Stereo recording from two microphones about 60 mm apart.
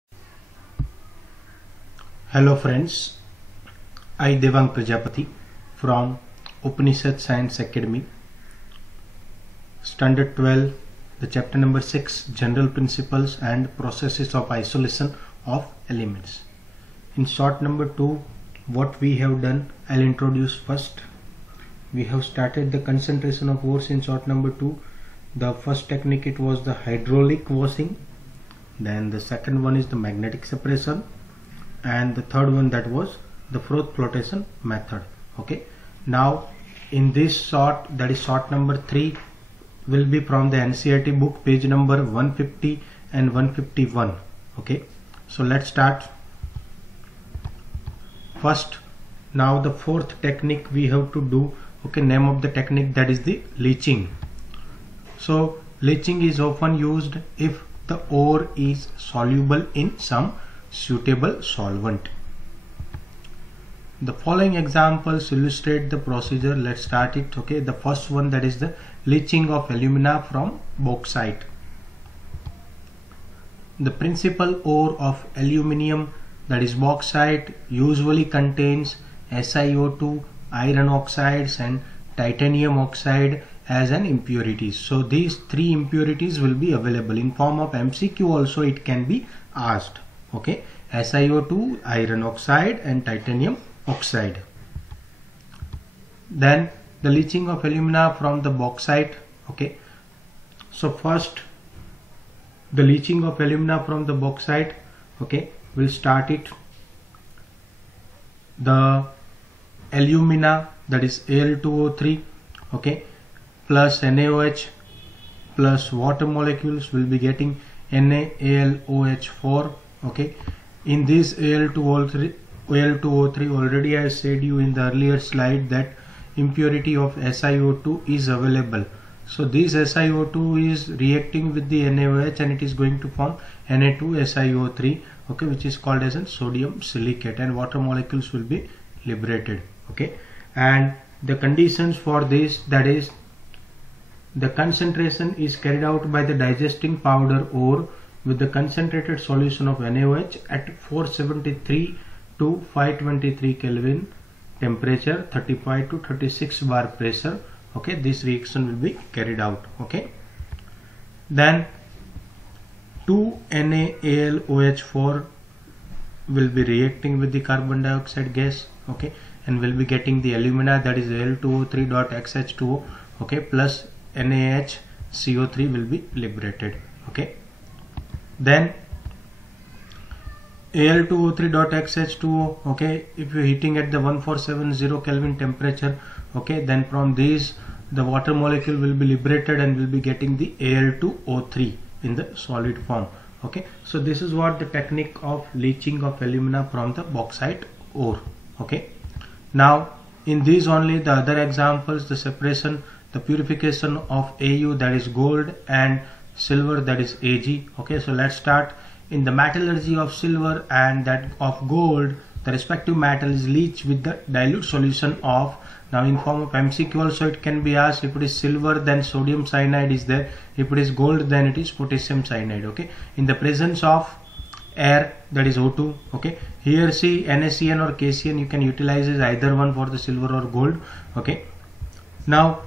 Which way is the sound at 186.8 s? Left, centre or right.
Centre.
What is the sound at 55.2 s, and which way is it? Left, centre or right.
Speech, centre.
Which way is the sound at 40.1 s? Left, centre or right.
Centre.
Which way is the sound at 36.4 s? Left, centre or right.
Left.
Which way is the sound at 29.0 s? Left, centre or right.
Left.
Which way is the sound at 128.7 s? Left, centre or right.
Centre.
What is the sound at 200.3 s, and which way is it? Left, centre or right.
Speech, centre.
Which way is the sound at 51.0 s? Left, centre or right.
Centre.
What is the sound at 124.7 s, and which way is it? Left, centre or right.
Speech, centre.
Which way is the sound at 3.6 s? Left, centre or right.
Centre.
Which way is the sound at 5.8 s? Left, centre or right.
Centre.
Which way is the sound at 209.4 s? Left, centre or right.
Centre.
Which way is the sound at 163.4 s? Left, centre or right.
Centre.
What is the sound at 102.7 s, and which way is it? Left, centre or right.
Speech, left.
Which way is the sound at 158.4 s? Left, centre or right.
Centre.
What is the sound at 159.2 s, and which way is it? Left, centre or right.
Speech, centre.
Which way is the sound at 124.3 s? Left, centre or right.
Centre.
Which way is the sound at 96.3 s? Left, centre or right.
Centre.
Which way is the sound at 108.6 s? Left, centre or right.
Centre.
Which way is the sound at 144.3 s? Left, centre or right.
Left.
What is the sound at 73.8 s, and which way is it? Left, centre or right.
Speech, centre.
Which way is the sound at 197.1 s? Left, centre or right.
Centre.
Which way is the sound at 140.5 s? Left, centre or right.
Centre.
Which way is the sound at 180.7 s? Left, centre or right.
Centre.